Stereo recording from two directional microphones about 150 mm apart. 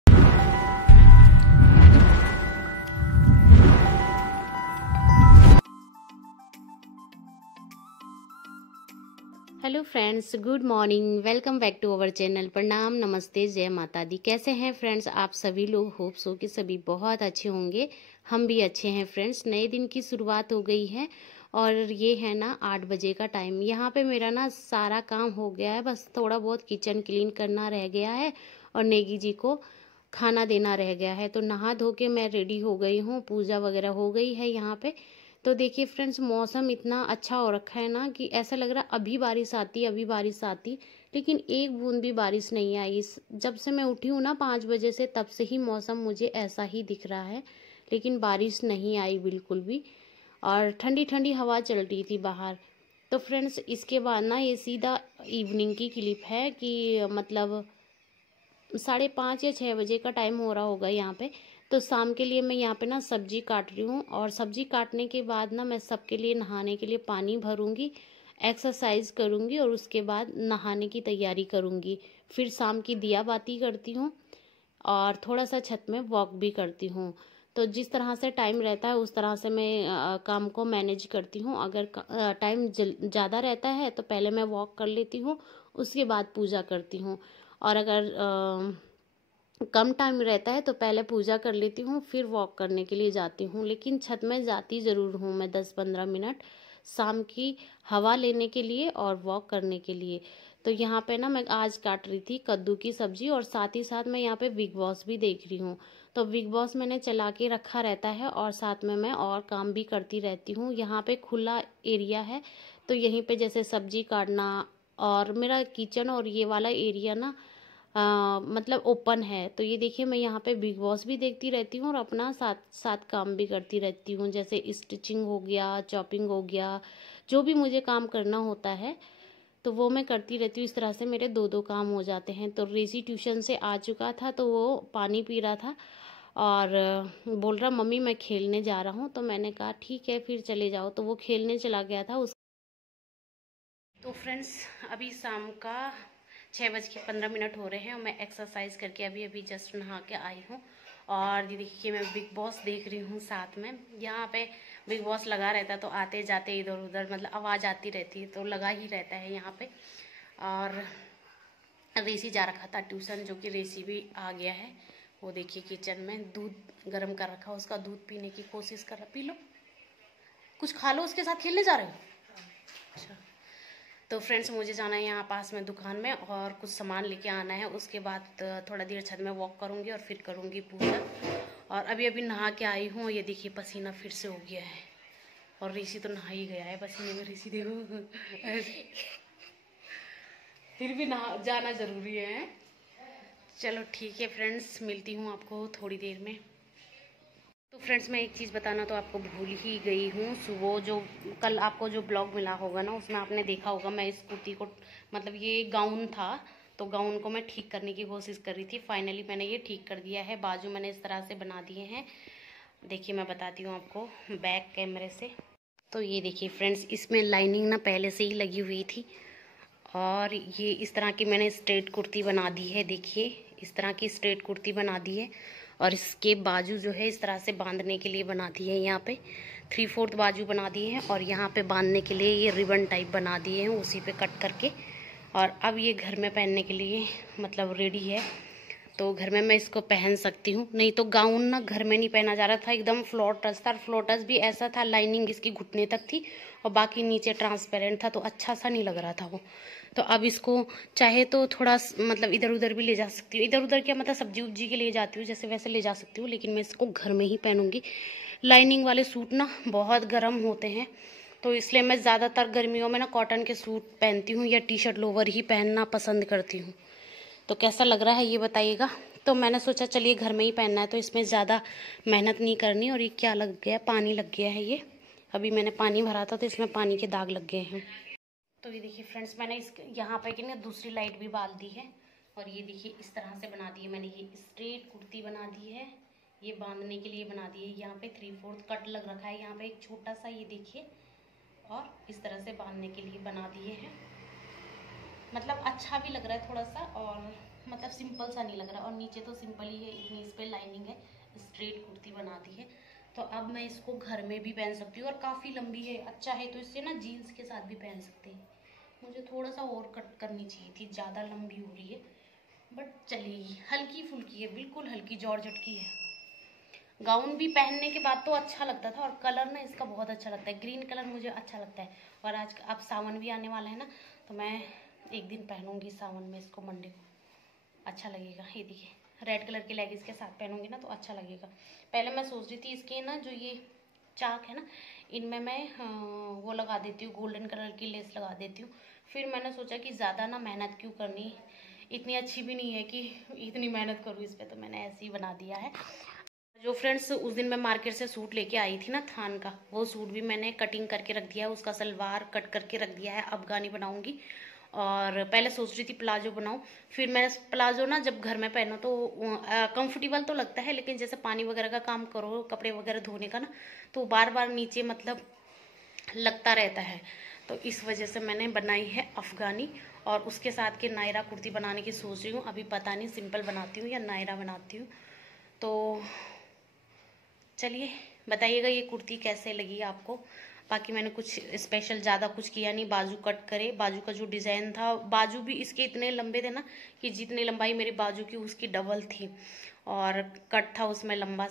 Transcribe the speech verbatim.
Hello friends, good morning. Welcome back to our channel. प्रणाम, नमस्ते, जय माता दी। कैसे हैं फ्रेंड्स आप सभी लोग? होप सो कि सभी बहुत अच्छे होंगे। हम भी अच्छे हैं फ्रेंड्स। नए दिन की शुरुआत हो गई है और ये है ना आठ बजे का टाइम। यहाँ पे मेरा ना सारा काम हो गया है, बस थोड़ा बहुत किचन क्लीन करना रह गया है और नेगी जी को खाना देना रह गया है। तो नहा धो के मैं रेडी हो गई हूँ, पूजा वगैरह हो गई है यहाँ पे। तो देखिए फ्रेंड्स, मौसम इतना अच्छा हो रखा है ना कि ऐसा लग रहा अभी बारिश आती अभी बारिश आती, लेकिन एक बूंद भी बारिश नहीं आई। जब से मैं उठी हूँ ना पाँच बजे से, तब से ही मौसम मुझे ऐसा ही दिख रहा है, लेकिन बारिश नहीं आई बिल्कुल भी। और ठंडी ठंडी हवा चल रही थी बाहर। तो फ्रेंड्स, इसके बाद ना ये सीधा इवनिंग की क्लिप है कि मतलब साढ़े पाँच या छः बजे का टाइम हो रहा होगा यहाँ पे। तो शाम के लिए मैं यहाँ पे ना सब्जी काट रही हूँ और सब्जी काटने के बाद ना मैं सबके लिए नहाने के लिए पानी भरूंगी, एक्सरसाइज करूंगी और उसके बाद नहाने की तैयारी करूंगी। फिर शाम की दिया बाती करती हूँ और थोड़ा सा छत में वॉक भी करती हूँ। तो जिस तरह से टाइम रहता है उस तरह से मैं आ, काम को मैनेज करती हूँ। अगर टाइम ज़्यादा रहता है तो पहले मैं वॉक कर लेती हूँ, उसके बाद पूजा करती हूँ। और अगर आ, कम टाइम रहता है तो पहले पूजा कर लेती हूँ, फिर वॉक करने के लिए जाती हूँ। लेकिन छत में जाती ज़रूर हूँ मैं दस पंद्रह मिनट शाम की हवा लेने के लिए और वॉक करने के लिए। तो यहाँ पे ना मैं आज काट रही थी कद्दू की सब्जी और साथ ही साथ मैं यहाँ पे बिग बॉस भी देख रही हूँ। तो बिग बॉस मैंने चला के रखा रहता है और साथ में मैं और काम भी करती रहती हूँ। यहाँ पे खुला एरिया है तो यहीं पे जैसे सब्जी काटना, और मेरा किचन और ये वाला एरिया ना आ, मतलब ओपन है। तो ये देखिए मैं यहाँ पे बिग बॉस भी देखती रहती हूँ और अपना साथ साथ काम भी करती रहती हूँ, जैसे स्टिचिंग हो गया, चॉपिंग हो गया, जो भी मुझे काम करना होता है तो वो मैं करती रहती हूँ। इस तरह से मेरे दो दो काम हो जाते हैं। तो रेजी ट्यूशन से आ चुका था तो वो पानी पी रहा था और बोल रहा मम्मी मैं खेलने जा रहा हूँ। तो मैंने कहा ठीक है फिर चले जाओ। तो वो खेलने चला गया था उस तो फ्रेंड्स, अभी शाम का छः बज के पंद्रह मिनट हो रहे हैं और मैं एक्सरसाइज करके अभी अभी जस्ट नहा के आई हूँ। और देखिए मैं बिग बॉस देख रही हूँ साथ में। यहाँ पे बिग बॉस लगा रहता है तो आते जाते इधर उधर मतलब आवाज़ आती रहती है, तो लगा ही रहता है यहाँ पे। और रेसी जा रखा था ट्यूशन, जो कि रेसी भी आ गया है। वो देखिए किचन में दूध गर्म कर रखा, उसका दूध पीने की कोशिश कर रहा। पी लो, कुछ खा लो, उसके साथ खेलने जा रहे हो? अच्छा। तो फ्रेंड्स, मुझे जाना है यहाँ पास में दुकान में और कुछ सामान लेके आना है। उसके बाद थोड़ा देर छत में वॉक करूँगी और फिर करूँगी पूजा। और अभी अभी नहा के आई हूँ। ये देखिए पसीना फिर से हो गया है और ऋषि तो नहा ही गया है पसीने में। ऋषि देखो फिर भी नहा जाना ज़रूरी है। चलो ठीक है फ्रेंड्स, मिलती हूँ आपको थोड़ी देर में। तो फ्रेंड्स मैं एक चीज़ बताना तो आपको भूल ही गई हूँ। सुबह जो कल आपको जो ब्लॉग मिला होगा ना, उसमें आपने देखा होगा मैं इस कुर्ती को, मतलब ये गाउन था, तो गाउन को मैं ठीक करने की कोशिश कर रही थी। फाइनली मैंने ये ठीक कर दिया है। बाजू मैंने इस तरह से बना दिए हैं। देखिए मैं बताती हूँ आपको बैक कैमरे से। तो ये देखिए फ्रेंड्स, इसमें लाइनिंग ना पहले से ही लगी हुई थी और ये इस तरह की मैंने स्ट्रेट कुर्ती बना दी है। देखिए इस तरह की स्ट्रेट कुर्ती बना दी है और इसके बाजू जो है इस तरह से बांधने के लिए बना दी है। यहाँ पे थ्री फोर्थ बाजू बना दिए हैं और यहाँ पे बांधने के लिए ये रिबन टाइप बना दिए हैं, उसी पे कट करके। और अब ये घर में पहनने के लिए मतलब रेडी है, तो घर में मैं इसको पहन सकती हूँ। नहीं तो गाउन ना घर में नहीं पहना जा रहा था, एकदम फ्लोर टच था। फ्लोर टच भी ऐसा था, लाइनिंग इसकी घुटने तक थी और बाकी नीचे ट्रांसपेरेंट था, तो अच्छा सा नहीं लग रहा था वो। तो अब इसको चाहे तो थोड़ा मतलब इधर उधर भी ले जा सकती हूँ। इधर उधर क्या मतलब सब्जी उब्जी के लिए जाती हूँ, जैसे वैसे ले जा सकती हूँ, लेकिन मैं इसको घर में ही पहनूंगी। लाइनिंग वाले सूट ना बहुत गर्म होते हैं, तो इसलिए मैं ज़्यादातर गर्मियों में ना कॉटन के सूट पहनती हूँ या टी शर्ट लोवर ही पहनना पसंद करती हूँ। तो कैसा लग रहा है ये बताइएगा। तो मैंने सोचा चलिए घर में ही पहनना है, तो इसमें ज़्यादा मेहनत नहीं करनी। और ये क्या लग गया, पानी लग गया है। ये अभी मैंने पानी भरा था तो इसमें पानी के दाग लग गए हैं। तो ये देखिए फ्रेंड्स, मैंने इस यहाँ पे कि ना दूसरी लाइट भी बाल दी है और ये देखिए इस तरह से बना दी है मैंने। ये स्ट्रेट कुर्ती बना दी है, ये बांधने के लिए बना दी है। यहाँ पे थ्री फोर्थ कट लग रखा है, यहाँ पे एक छोटा सा ये देखिए, और इस तरह से बांधने के लिए बना दिए हैं। मतलब अच्छा भी लग रहा है थोड़ा सा, और मतलब सिंपल सा नहीं लग रहा। और नीचे तो सिंपल ही है, इतनी इस पर लाइनिंग है, स्ट्रेट कुर्ती बना दी है। तो अब मैं इसको घर में भी पहन सकती हूँ और काफ़ी लंबी है, अच्छा है। तो इससे ना जीन्स के साथ भी पहन सकते हैं। मुझे थोड़ा सा और कट करनी चाहिए थी, ज़्यादा लंबी हो रही है, बट चलेगी। हल्की फुल्की है, बिल्कुल हल्की जॉर्जेट की है। गाउन भी पहनने के बाद तो अच्छा लगता था, और कलर ना इसका बहुत अच्छा लगता है, ग्रीन कलर मुझे अच्छा लगता है। और आज अब सावन भी आने वाला है ना, तो मैं एक दिन पहनूंगी सावन में इसको, मंडे को अच्छा लगेगा। ये देखिए रेड कलर की लेगिंग्स के साथ पहनूंगी ना तो अच्छा लगेगा। पहले मैं सोच रही थी इसके ना जो ये चाक है ना, इनमें मैं वो लगा देती हूँ, गोल्डन कलर की लेस लगा देती हूँ। फिर मैंने सोचा कि ज़्यादा ना मेहनत क्यों करनी, इतनी अच्छी भी नहीं है कि इतनी मेहनत करूँ इस पर, तो मैंने ऐसे ही बना दिया है। जो फ्रेंड्स उस दिन मैं मार्केट से सूट लेके आई थी ना थान का, वो सूट भी मैंने कटिंग करके रख दिया है, उसका सलवार कट करके रख दिया है। अफगानी बनाऊंगी, और पहले सोच रही थी प्लाजो बनाऊं, फिर मैं प्लाजो ना जब घर में पहनो तो कंफर्टेबल तो लगता है, लेकिन जैसे पानी वगैरह का काम करो, कपड़े वगैरह धोने का ना, तो बार बार नीचे मतलब लगता रहता है। तो इस वजह से मैंने बनाई है अफगानी, और उसके साथ के नायरा कुर्ती बनाने की सोच रही हूँ। अभी पता नहीं सिंपल बनाती हूँ या नायरा बनाती हूँ। तो चलिए बताइएगा ये कुर्ती कैसे लगी आपको। बाकी मैंने कुछ स्पेशल ज़्यादा कुछ किया नहीं, बाजू कट करे, बाजू का जो डिज़ाइन था, बाजू भी इसके इतने लंबे थे ना कि जितनी लंबाई मेरी बाजू की उसकी डबल थी, और कट था उसमें लंबा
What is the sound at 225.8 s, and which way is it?
A woman's voice, 30° left (ahead or behind).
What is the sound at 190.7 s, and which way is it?
A woman's voice, centre (ahead or behind).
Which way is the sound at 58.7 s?
35° left (ahead or behind).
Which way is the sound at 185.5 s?
Centre (ahead or behind).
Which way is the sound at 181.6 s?
5° left (ahead or behind).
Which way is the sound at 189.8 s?
5° right (ahead or behind).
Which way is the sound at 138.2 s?
40° left (ahead or behind).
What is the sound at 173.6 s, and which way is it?
A woman's voice, 20° left (ahead or behind).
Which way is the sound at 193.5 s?
5° right (ahead or behind).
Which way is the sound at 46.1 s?
35° left (ahead or behind).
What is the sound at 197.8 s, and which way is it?
Speech, 5° left (ahead or behind).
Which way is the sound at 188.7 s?
10° left (ahead or behind).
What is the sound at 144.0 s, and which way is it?
A woman's voice, 10° left (ahead or behind).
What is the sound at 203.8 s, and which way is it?
A woman's voice, 10° right (ahead or behind).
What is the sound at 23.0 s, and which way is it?
A woman's voice, 50° left (ahead or behind).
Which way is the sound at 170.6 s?
20° left (ahead or behind).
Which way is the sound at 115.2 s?
35° left (ahead or behind).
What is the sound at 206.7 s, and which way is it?
Speech, 5° left (ahead or behind).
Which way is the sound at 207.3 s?
5° left (ahead or behind).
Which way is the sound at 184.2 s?
Centre (ahead or behind).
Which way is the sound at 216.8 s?
20° left (ahead or behind).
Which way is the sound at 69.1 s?
40° left (ahead or behind).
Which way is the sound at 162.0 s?
15° left (ahead or behind).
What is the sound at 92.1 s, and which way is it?
A woman's voice, 35° left (ahead or behind).